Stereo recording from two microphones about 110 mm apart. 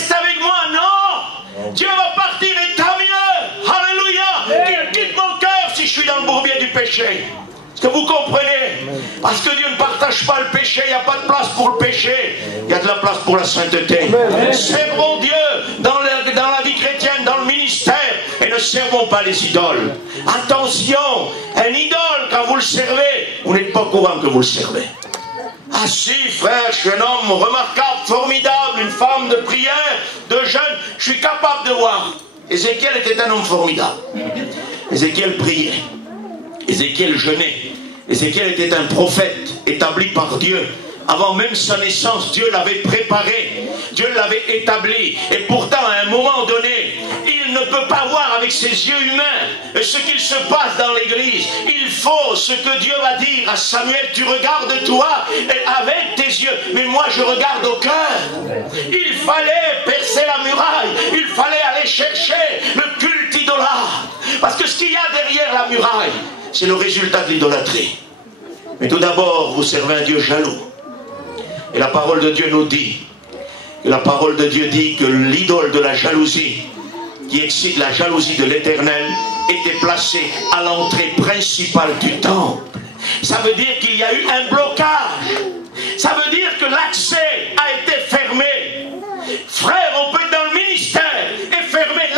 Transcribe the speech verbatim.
reste avec moi. Non, oh. Dieu va partir et tant mieux. Alléluia. Qu'il quitte mon cœur si je suis dans le bourbier du péché. Est-ce que vous comprenez? Parce que Dieu ne partage pas le péché, il n'y a pas de place pour le péché, il y a de la place pour la sainteté. Servons Dieu dans la, dans la vie chrétienne, dans le ministère, et ne servons pas les idoles. Attention, un idole, quand vous le servez, vous n'êtes pas au courant que vous le servez. Ah si, frère, je suis un homme remarquable, formidable, une femme de prière, de jeûne, je suis capable de voir. Ézéchiel était un homme formidable. Ézéchiel priait. Ézéchiel jeûnait. Ézéchiel était un prophète établi par Dieu. Avant même sa naissance, Dieu l'avait préparé. Dieu l'avait établi. Et pourtant, à un moment donné, il ne peut pas voir avec ses yeux humains ce qu'il se passe dans l'église. Il faut ce que Dieu va dire à Samuel. Tu regardes toi avec tes yeux, mais moi je regarde au cœur. Il fallait percer la muraille. Il fallait aller chercher le culte idolâtre. Parce que ce qu'il y a derrière la muraille, c'est le résultat de l'idolâtrie. Mais tout d'abord, vous servez un Dieu jaloux. Et la parole de Dieu nous dit, la parole de Dieu dit que l'idole de la jalousie, qui excite la jalousie de l'Éternel, était placée à l'entrée principale du temple. Ça veut dire qu'il y a eu un blocage. Ça veut dire que l'accès a été fermé. Frère, on peut être dans le ministère et fermer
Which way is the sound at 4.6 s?
35° right (ahead or behind).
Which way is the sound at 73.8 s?
35° right (ahead or behind).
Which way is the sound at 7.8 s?
40° right (ahead or behind).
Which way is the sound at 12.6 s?
40° right (ahead or behind).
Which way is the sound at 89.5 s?
35° right (ahead or behind).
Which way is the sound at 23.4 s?
35° right (ahead or behind).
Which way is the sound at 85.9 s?
40° right (ahead or behind).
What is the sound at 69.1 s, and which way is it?
Music, 35° right (ahead or behind).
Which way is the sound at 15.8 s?
40° right (ahead or behind).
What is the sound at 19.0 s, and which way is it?
A man's voice, 40° right (ahead or behind).